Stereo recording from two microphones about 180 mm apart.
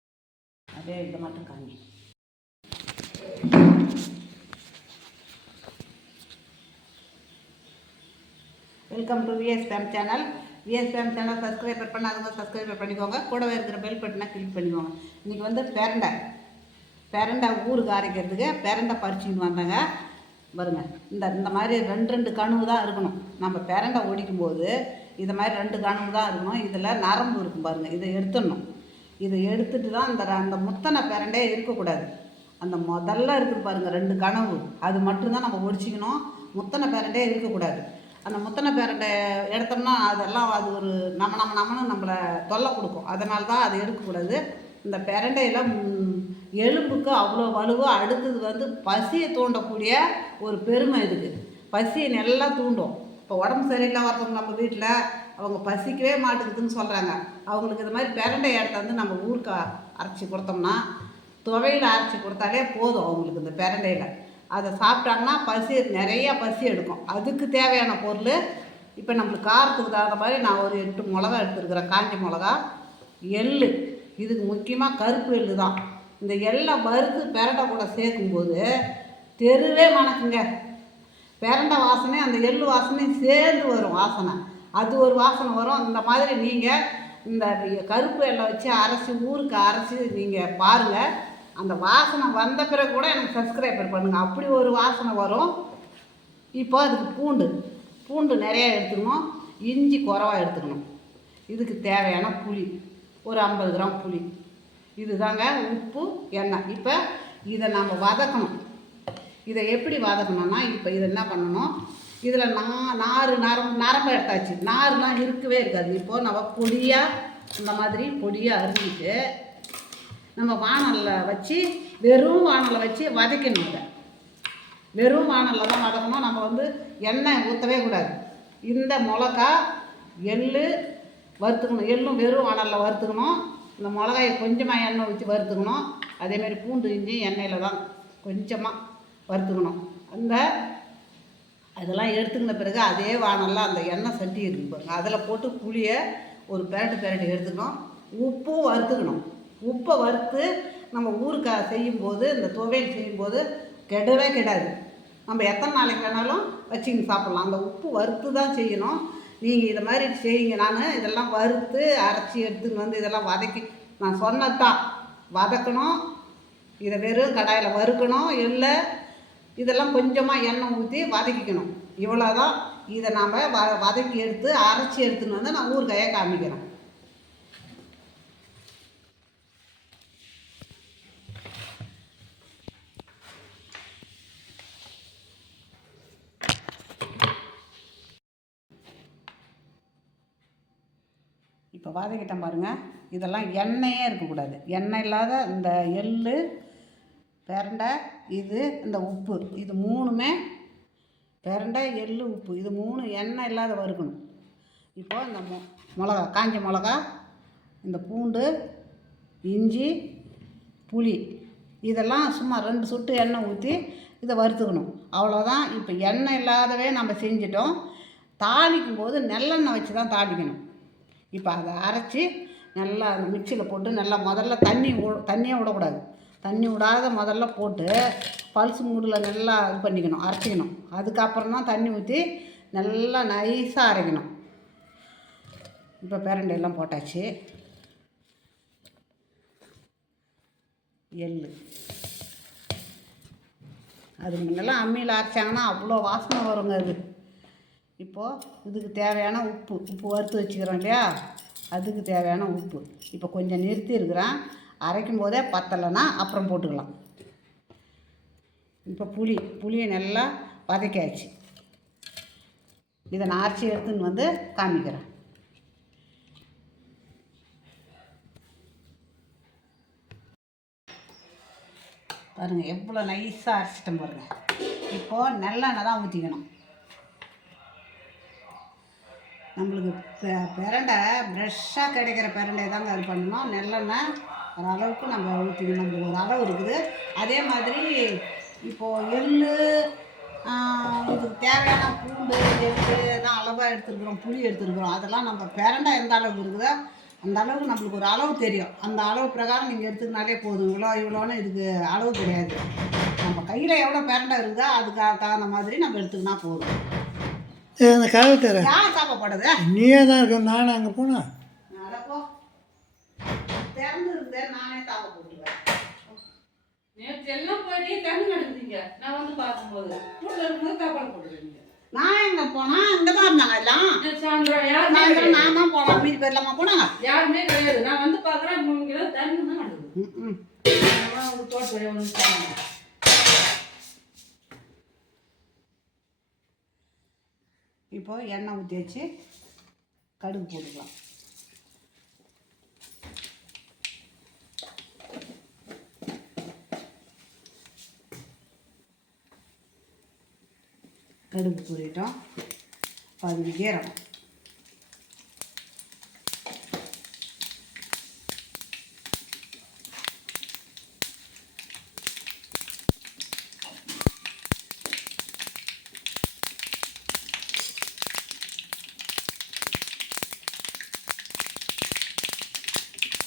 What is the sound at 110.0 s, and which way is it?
A man's voice, 30° right (ahead or behind).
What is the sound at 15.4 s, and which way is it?
Speech, 25° right (ahead or behind).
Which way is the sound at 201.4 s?
35° right (ahead or behind).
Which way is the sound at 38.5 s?
5° right (ahead or behind).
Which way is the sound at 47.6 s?
Centre (ahead or behind).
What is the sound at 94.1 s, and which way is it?
A man's voice, 15° right (ahead or behind).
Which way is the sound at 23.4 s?
5° right (ahead or behind).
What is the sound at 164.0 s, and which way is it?
A man's voice, 10° right (ahead or behind).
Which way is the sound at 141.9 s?
Centre (ahead or behind).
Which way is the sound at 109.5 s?
15° right (ahead or behind).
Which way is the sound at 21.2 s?
5° right (ahead or behind).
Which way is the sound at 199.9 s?
35° right (ahead or behind).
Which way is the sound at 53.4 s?
15° right (ahead or behind).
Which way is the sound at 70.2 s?
15° right (ahead or behind).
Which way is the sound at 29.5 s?
10° right (ahead or behind).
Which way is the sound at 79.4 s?
15° right (ahead or behind).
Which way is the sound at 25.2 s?
5° right (ahead or behind).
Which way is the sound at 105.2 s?
5° right (ahead or behind).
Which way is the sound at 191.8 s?
10° right (ahead or behind).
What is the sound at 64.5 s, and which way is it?
A woman's voice, 5° right (ahead or behind).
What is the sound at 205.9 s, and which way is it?
Speech, 25° right (ahead or behind).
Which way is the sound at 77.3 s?
25° right (ahead or behind).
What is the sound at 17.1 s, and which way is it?
A woman's voice, 5° left (ahead or behind).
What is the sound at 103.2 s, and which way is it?
A man's voice, 10° right (ahead or behind).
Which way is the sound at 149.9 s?
5° right (ahead or behind).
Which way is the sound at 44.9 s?
15° right (ahead or behind).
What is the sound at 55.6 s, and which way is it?
A woman's voice, 15° right (ahead or behind).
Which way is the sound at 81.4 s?
15° right (ahead or behind).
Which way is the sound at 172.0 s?
15° right (ahead or behind).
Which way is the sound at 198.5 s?
15° right (ahead or behind).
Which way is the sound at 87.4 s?
10° right (ahead or behind).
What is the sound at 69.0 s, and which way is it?
A woman's voice, 10° right (ahead or behind).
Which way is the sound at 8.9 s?
10° right (ahead or behind).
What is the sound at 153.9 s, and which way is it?
A woman's voice, 20° right (ahead or behind).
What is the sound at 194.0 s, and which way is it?
A man's voice, 10° right (ahead or behind).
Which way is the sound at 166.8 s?
5° right (ahead or behind).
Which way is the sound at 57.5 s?
5° right (ahead or behind).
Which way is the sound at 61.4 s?
10° right (ahead or behind).